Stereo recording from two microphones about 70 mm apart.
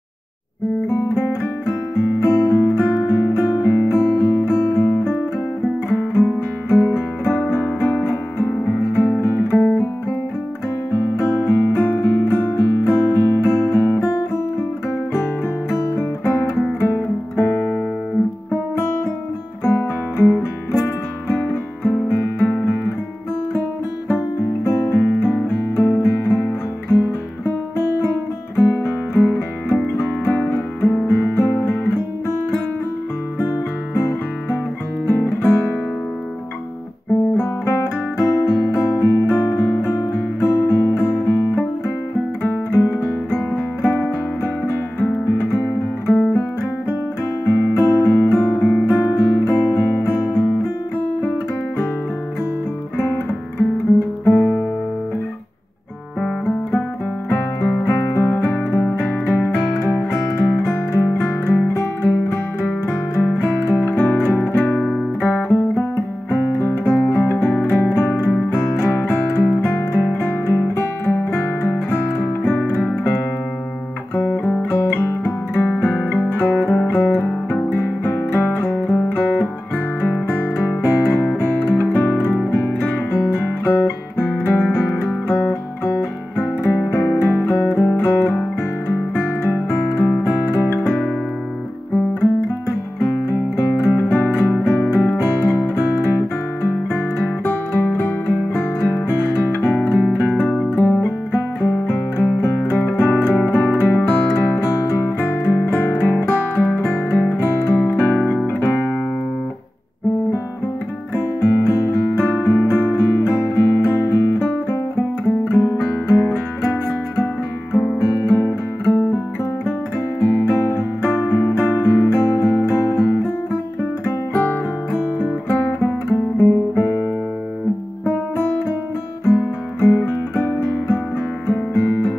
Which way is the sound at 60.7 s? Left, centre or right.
Left.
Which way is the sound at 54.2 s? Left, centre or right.
Left.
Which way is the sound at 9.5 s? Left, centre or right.
Centre.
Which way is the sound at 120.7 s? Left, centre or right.
Left.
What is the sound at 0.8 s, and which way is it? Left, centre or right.
Guitar, left.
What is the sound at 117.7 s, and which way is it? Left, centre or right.
Music, centre.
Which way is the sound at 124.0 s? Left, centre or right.
Left.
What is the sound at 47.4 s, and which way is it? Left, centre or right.
Music, left.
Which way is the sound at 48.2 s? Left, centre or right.
Left.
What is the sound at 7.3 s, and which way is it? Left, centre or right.
Music, centre.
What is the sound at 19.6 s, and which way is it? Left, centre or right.
Music, left.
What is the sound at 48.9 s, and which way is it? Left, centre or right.
Guitar, left.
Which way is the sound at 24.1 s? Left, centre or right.
Left.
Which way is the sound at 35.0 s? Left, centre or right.
Left.